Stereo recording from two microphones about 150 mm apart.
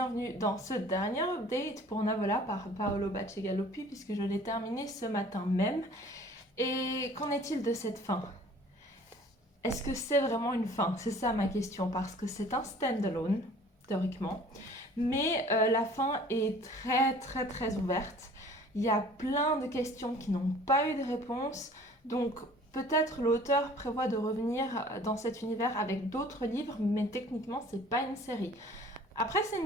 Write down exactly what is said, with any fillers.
Bienvenue dans ce dernier update pour Navola par Paolo Bacigalupi puisque je l'ai terminé ce matin même. Et qu'en est-il de cette fin? Est-ce que c'est vraiment une fin? C'est ça ma question, parce que c'est un stand-alone, théoriquement, mais euh, la fin est très très très ouverte. Il y a plein de questions qui n'ont pas eu de réponse, donc peut-être l'auteur prévoit de revenir dans cet univers avec d'autres livres, mais techniquement c'est pas une série. Après c'est une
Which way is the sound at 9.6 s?
20° left (ahead or behind).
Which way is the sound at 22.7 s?
20° left (ahead or behind).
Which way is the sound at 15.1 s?
20° left (ahead or behind).